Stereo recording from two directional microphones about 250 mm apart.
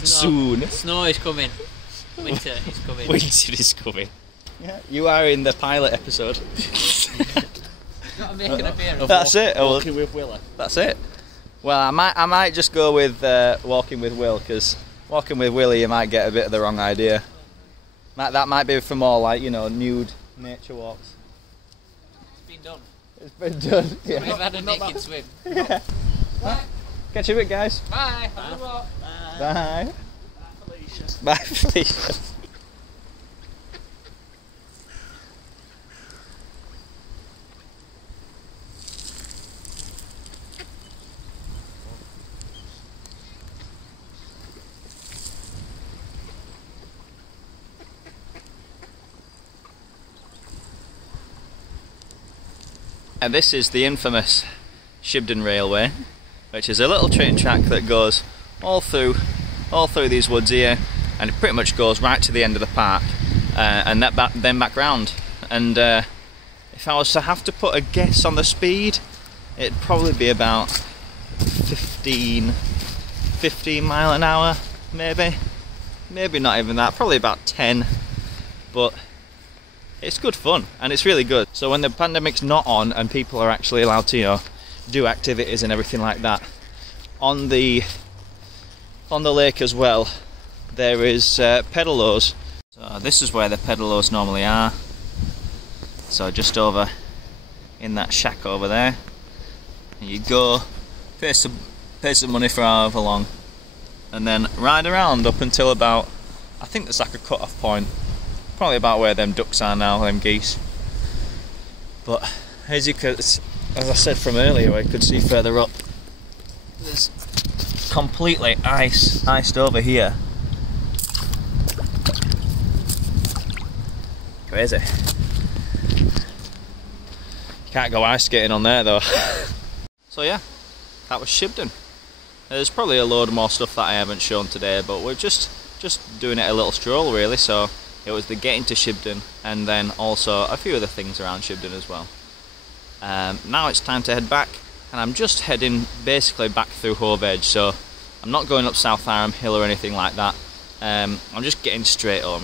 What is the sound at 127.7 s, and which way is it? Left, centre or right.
Speech, centre.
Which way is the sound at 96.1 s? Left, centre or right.
Centre.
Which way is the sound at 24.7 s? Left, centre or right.
Left.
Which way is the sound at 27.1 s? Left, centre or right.
Centre.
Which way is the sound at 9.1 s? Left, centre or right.
Centre.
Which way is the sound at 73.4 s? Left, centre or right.
Centre.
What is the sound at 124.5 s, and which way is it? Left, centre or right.
Speech, centre.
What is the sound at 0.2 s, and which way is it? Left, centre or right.
Speech, centre.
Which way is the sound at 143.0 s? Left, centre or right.
Centre.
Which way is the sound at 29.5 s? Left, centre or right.
Centre.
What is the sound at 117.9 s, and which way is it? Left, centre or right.
Speech, centre.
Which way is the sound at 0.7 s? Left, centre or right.
Centre.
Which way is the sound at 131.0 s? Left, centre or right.
Centre.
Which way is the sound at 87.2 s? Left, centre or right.
Centre.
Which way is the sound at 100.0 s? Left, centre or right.
Centre.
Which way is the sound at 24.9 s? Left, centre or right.
Centre.